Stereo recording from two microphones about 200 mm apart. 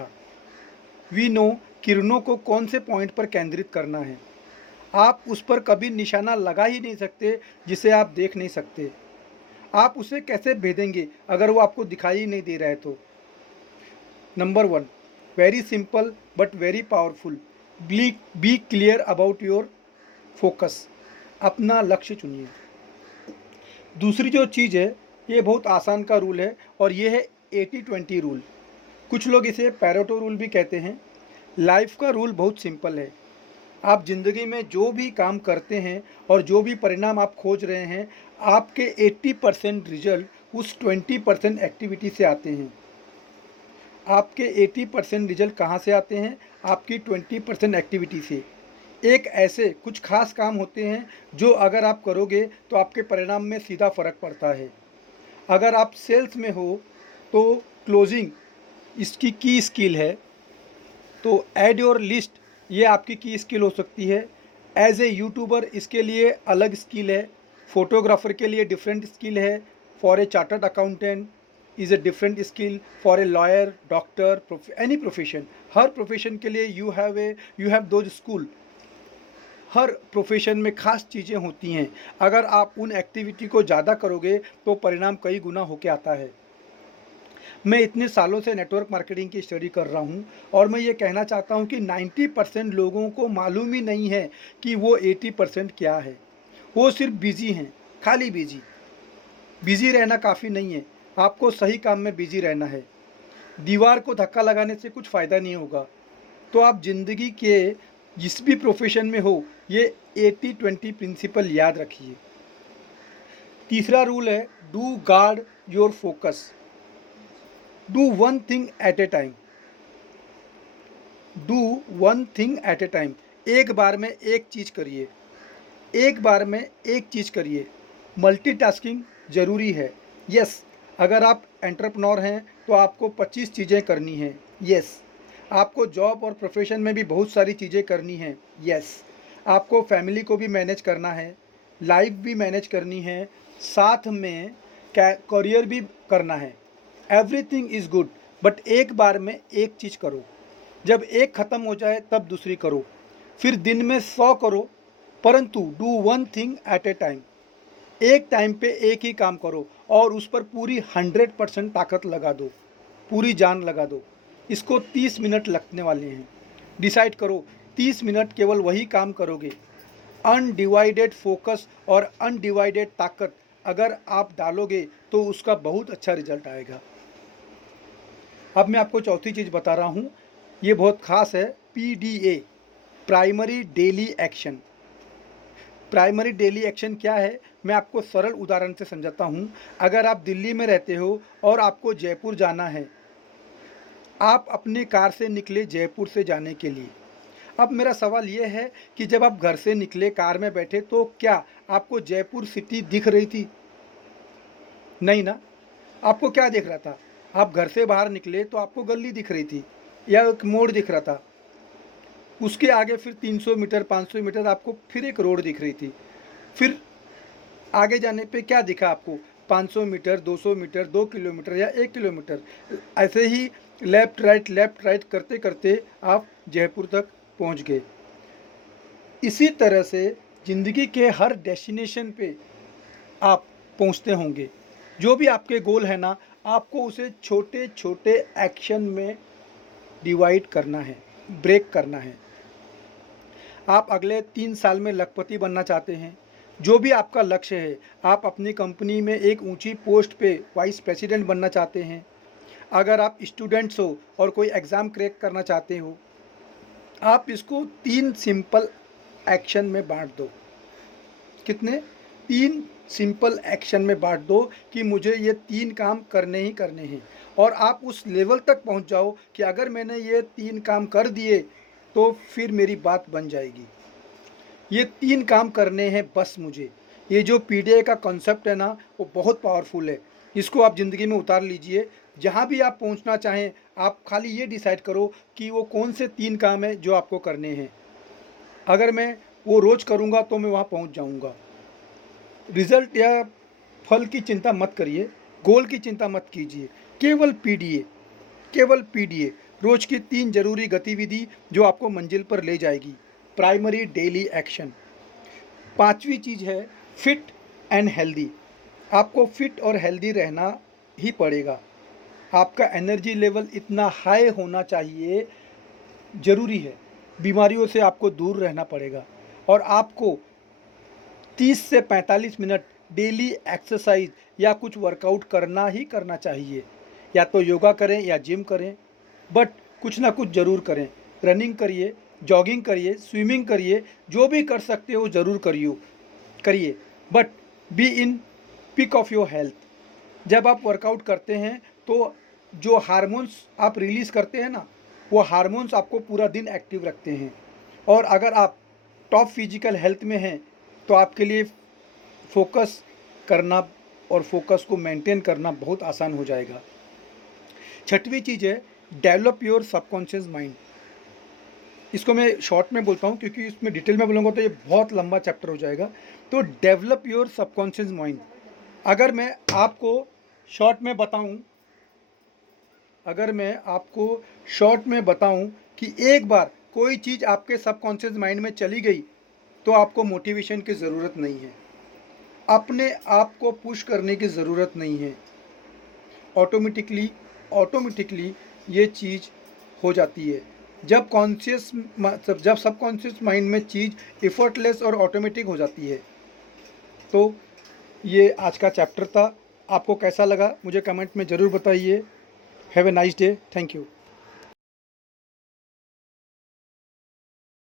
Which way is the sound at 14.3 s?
45° left (ahead or behind).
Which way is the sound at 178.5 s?
45° left (ahead or behind).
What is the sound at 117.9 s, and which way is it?
Speech, 45° left (ahead or behind).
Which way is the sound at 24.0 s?
40° left (ahead or behind).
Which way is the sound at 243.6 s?
50° left (ahead or behind).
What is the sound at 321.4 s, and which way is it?
Speech, 40° left (ahead or behind).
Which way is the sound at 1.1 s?
45° left (ahead or behind).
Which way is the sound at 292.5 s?
40° left (ahead or behind).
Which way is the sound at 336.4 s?
40° left (ahead or behind).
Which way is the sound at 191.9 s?
45° left (ahead or behind).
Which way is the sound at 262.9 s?
45° left (ahead or behind).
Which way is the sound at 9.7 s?
45° left (ahead or behind).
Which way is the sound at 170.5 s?
40° left (ahead or behind).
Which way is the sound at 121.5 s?
45° left (ahead or behind).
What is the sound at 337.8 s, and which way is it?
Speech, 40° left (ahead or behind).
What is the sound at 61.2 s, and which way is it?
Speech, 35° left (ahead or behind).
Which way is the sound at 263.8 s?
50° left (ahead or behind).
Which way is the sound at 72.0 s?
45° left (ahead or behind).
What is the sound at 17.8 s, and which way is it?
A man's voice, 35° left (ahead or behind).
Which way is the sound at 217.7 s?
50° left (ahead or behind).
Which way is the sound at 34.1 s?
25° left (ahead or behind).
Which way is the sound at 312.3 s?
40° left (ahead or behind).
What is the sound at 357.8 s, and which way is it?
Speech, 40° left (ahead or behind).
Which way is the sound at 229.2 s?
45° left (ahead or behind).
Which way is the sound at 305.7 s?
45° left (ahead or behind).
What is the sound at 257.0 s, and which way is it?
Speech, 50° left (ahead or behind).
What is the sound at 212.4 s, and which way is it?
A man's voice, 45° left (ahead or behind).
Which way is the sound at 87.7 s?
45° left (ahead or behind).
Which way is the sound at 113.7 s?
40° left (ahead or behind).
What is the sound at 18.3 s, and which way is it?
Speech, 45° left (ahead or behind).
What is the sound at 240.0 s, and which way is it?
Speech, 45° left (ahead or behind).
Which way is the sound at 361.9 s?
45° left (ahead or behind).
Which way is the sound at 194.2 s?
45° left (ahead or behind).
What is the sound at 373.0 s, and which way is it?
Speech, 50° left (ahead or behind).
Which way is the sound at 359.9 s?
40° left (ahead or behind).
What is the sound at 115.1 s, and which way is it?
Speech, 35° left (ahead or behind).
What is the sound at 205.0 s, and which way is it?
A man's voice, 45° left (ahead or behind).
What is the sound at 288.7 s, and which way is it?
Speech, 50° left (ahead or behind).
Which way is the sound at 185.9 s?
45° left (ahead or behind).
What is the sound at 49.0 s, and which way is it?
Speech, 45° left (ahead or behind).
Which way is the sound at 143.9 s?
35° left (ahead or behind).